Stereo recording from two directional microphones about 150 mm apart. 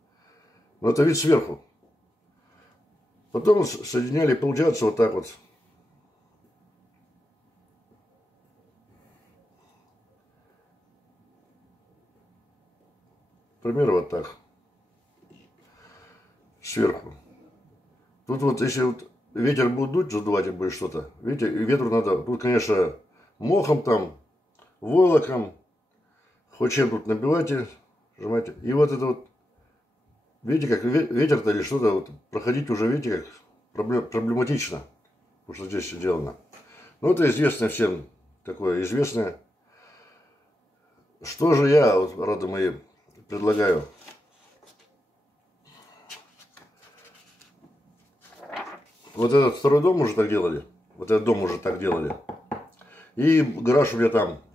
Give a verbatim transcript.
Но это вид сверху. Потом соединяли, получается вот так вот. Примерно вот так. Сверху. Тут вот, если вот ветер будет дуть, задувать им будет что-то, видите, ветру надо, тут, конечно, мохом там, войлоком, хоть чем тут набивайте, сжимайте. И вот это вот, видите, как ветер-то или что-то, вот, проходить уже, видите, как проблем, проблематично, потому что здесь сделано. Ну, это известно всем, такое известное. Что же я, вот, рады мои, предлагаю? Вот этот второй дом уже так делали. Вот этот дом уже так делали. И гараж у меня там.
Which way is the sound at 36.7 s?
15° left (ahead or behind).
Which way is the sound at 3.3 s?
25° left (ahead or behind).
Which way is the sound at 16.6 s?
20° left (ahead or behind).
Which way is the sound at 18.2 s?
20° left (ahead or behind).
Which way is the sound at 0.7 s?
20° left (ahead or behind).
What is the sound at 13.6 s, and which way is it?
Speech, 15° left (ahead or behind).